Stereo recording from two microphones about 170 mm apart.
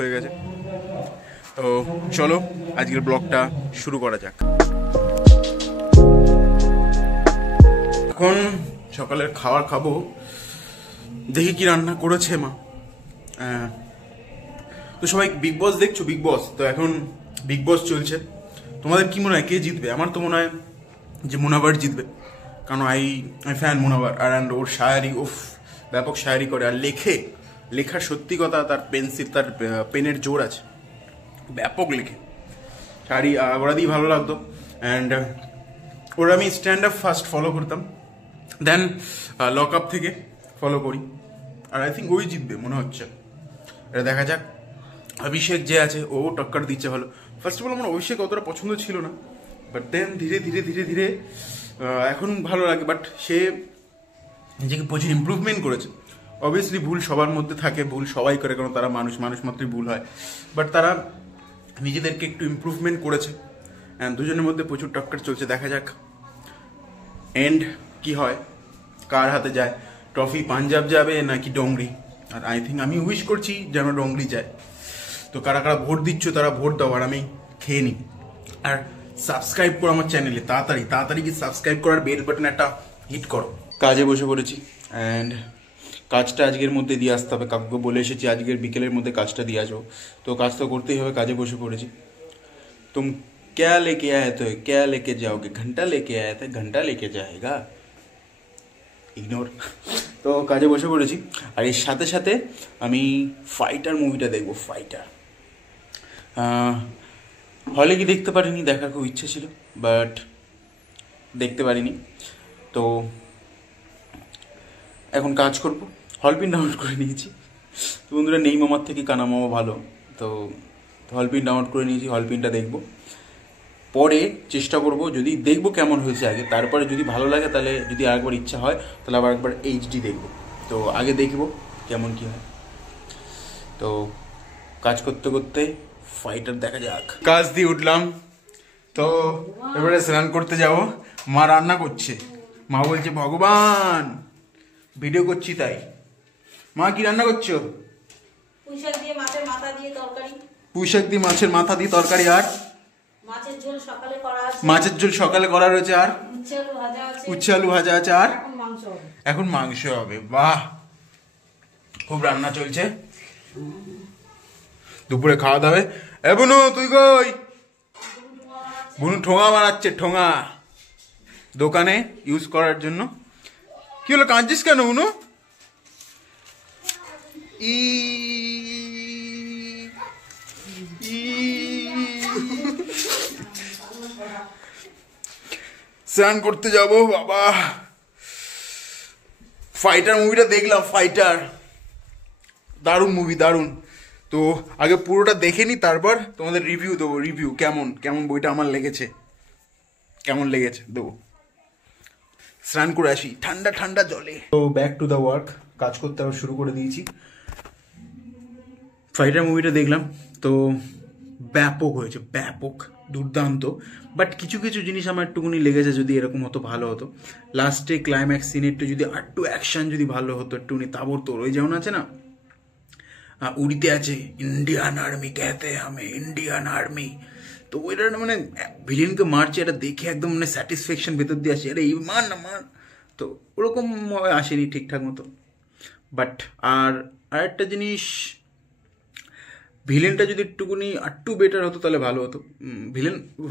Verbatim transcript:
হয়ে গেছে। তো চলো আজকের ব্লগটা শুরু করা যাক। এখন সকালের খাবার খাবো, দেখি কি রান্না করেছে মা। তো সবাই বিগ বস দেখছো, বিগ বস তো এখন বিগ বস চলছে। তোমাদের কি মনে হয় কে জিতবে? আমার তো মনে হয় যে মুনাবার জিতবে, কারণ I I fan মুনাবার। R and ওর শায়ারি, উফ ব্যাপক শায়ারি করে, আর লেখে লেখার সত্যি কথা, তার পেন্সিল তার পেনের জোর আছে, ব্যাপক লেখে শাড়ি। ওরা দিয়ে ভালো লাগতো, অ্যান্ড ওরা আমি স্ট্যান্ড আপ ফার্স্ট ফলো করতাম, দেন লক আপ থেকে ফলো করি, আর আই থিঙ্ক ওই জিতবে মনে হচ্ছে। এটা দেখা যাক। অভিষেক যে আছে ও টক্কর দিচ্ছে ভালো। ফার্স্ট অফ অল আমার অভিষেক অতটা পছন্দ ছিল না, বাট দেন ধীরে ধীরে ধীরে ধীরে এখন ভালো লাগে। বাট সে নিজেকে প্রচুর ইমপ্রুভমেন্ট করেছে। অবভিয়াসলি ভুল সবার মধ্যে থাকে, ভুল সবাই করে, কারণ তারা মানুষ, মানুষ মাত্রই ভুল হয়। বাট তারা নিজেদেরকে একটু ইমপ্রুভমেন্ট করেছে, অ্যান্ড দুজনের মধ্যে প্রচুর টক্কর চলছে। দেখা যাক এন্ড কি হয়, কার হাতে যায় ট্রফি, পাঞ্জাব যাবে নাকি ডোংরি। আর আই থিঙ্ক আমি উইশ করছি যেন ডোংরি যায়। তো কারা কারা ভোট দিচ্ছ তারা ভোট দাও, আর আমি খেয়ে নিই। আর সাবস্ক্রাইব করো আমার চ্যানেলে, তাড়াতাড়ি তাড়াতাড়ি কি সাবস্ক্রাইব করার বেল বাটন একটা হিট করো। কাজে বসে পড়েছি, অ্যান্ড কাজটা আজকের মধ্যে দিয়ে আসতে হবে। কাকুকে বলে এসেছি আজকের বিকেলের মধ্যে কাজটা দিয়ে আসবো, তো কাজ তো করতেই হবে। কাজে বসে পড়েছি। তুম ক্যা লেকে আয়ে তো ক্যা লেকে যাওগে, ঘন্টা লেকে আয়ে তো ঘন্টা লেকে যায়গা, ইগনোর। তো কাজে বসে পড়েছি, আর এর সাথে সাথে আমি ফাইটার মুভিটা দেখবো। ফাইটার হলে কি দেখতে পারিনি, দেখার খুব ইচ্ছে ছিল, বাট দেখতে পারিনি। তো এখন কাজ করবো। হল প্রিন্ট ডাউনলোড করে নিয়েছি। তো বন্ধুরা, নেই মামার থেকে কানা মামা ভালো, তো হল প্রিন্ট ডাউনলোড করে নিয়েছি। হল প্রিন্টটা দেখবো, পরে চেষ্টা করব, যদি দেখবো কেমন হয়েছে আগে, তারপরে যদি ভালো লাগে তাহলে, যদি আরেকবার ইচ্ছা হয় তাহলে আবার একবার এইচডি দেখবো। তো আগে দেখবো কেমন কি হয়। তো কাজ করতে করতে ফাইটার দেখা যাক। কাজ দিয়ে উঠলাম, তো এবারে স্নান করতে যাব। মা রান্না করছে, মা বলছে ভগবান ভিডিও করছি তাই। মা কি রান্না করছো? পুঁইশাক দিয়ে মাছের মাথা দিয়ে তরকারি। পুঁইশাক দিয়ে মাছের মাথা দিয়ে তরকারি, আর মাছের ঝোল সকালে করা আছে। মাছের ঝোল সকালে করা রয়েছে, আর উচ্ছে আলু ভাজা আছে। উচ্ছে আলু ভাজা আছে, আর এখন মাংস হবে। এখন মাংস হবে। বাহ, খুব রান্না চলছে। দুপুরে খাওয়া দাওয়া। এ বুনু তুই কই? বুনু ঠোঙা বানাচ্ছে, ঠোঙা দোকানে ইউজ করার জন্য। কি হলো, কাঁদছিস কেন বুনু? ই স্নান করতে যাবো বাবা। ফাইটার মুভিটা দেখলাম, ফাইটার দারুণ মুভি, দারুণ। তো আগে পুরোটা দেখে নি, তারপর তোমাদের রিভিউ দেবো। রিভিউ কেমন কেমন বইটা আমার লেগেছে, কেমন লেগেছে দেবো। স্নান করে আসি ঠান্ডা ঠান্ডা জলে। তো ব্যাক টু দ্য ওয়ার্ক, কাজ করতে আবার শুরু করে দিয়েছি। ফাইটার মুভিটা দেখলাম, তো ব্যাপক হয়েছে, ব্যাপক দুর্দান্ত। বাট কিছু কিছু জিনিস আমার একটুকুনি লেগেছে, যদি এরকম হতো ভালো হতো। লাস্টে ক্লাইম্যাক্স সিনে একটু যদি আরেকটু অ্যাকশন যদি ভালো হতো, একটুকুনি তাবড়তোড়। ওই যেমন আছে না, উড়িতে আছে ইন্ডিয়ান আর্মি कहते हैं हमें ইন্ডিয়ান আর্মি, তো ওইটা মানে ভিলেনকে মারছে, এটা দেখে একদম মানে স্যাটিসফ্যাকশন ভেতর দিয়ে আসে, আরে মার না মার। তো ওরকম আসেনি ঠিকঠাক মতো। বাট আর আরেকটা জিনিস, ভিলেনটা যদি একটুকুনি আরটু বেটার হতো তাহলে ভালো হতো। ভিলেন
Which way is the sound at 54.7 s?
5° right (ahead or behind).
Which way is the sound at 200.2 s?
Centre (ahead or behind).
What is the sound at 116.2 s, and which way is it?
A man's voice, 5° left (ahead or behind).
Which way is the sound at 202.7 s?
Centre (ahead or behind).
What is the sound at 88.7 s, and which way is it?
Speech, 5° left (ahead or behind).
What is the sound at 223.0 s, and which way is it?
Speech, centre (ahead or behind).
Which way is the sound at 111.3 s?
Centre (ahead or behind).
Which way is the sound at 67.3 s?
5° right (ahead or behind).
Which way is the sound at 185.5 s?
5° right (ahead or behind).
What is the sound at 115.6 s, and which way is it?
A man's voice, 25° left (ahead or behind).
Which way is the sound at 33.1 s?
5° right (ahead or behind).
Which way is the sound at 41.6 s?
Centre (ahead or behind).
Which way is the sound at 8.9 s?
Centre (ahead or behind).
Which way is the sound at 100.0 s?
15° left (ahead or behind).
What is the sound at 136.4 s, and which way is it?
Speech, centre (ahead or behind).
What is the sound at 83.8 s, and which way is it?
A man's voice, 10° left (ahead or behind).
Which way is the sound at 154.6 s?
Centre (ahead or behind).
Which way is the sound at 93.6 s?
5° left (ahead or behind).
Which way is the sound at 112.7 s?
40° left (ahead or behind).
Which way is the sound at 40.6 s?
10° right (ahead or behind).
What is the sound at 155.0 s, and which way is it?
A man's voice, centre (ahead or behind).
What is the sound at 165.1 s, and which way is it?
A man's voice, 5° right (ahead or behind).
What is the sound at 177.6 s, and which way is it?
Mantra, 5° left (ahead or behind).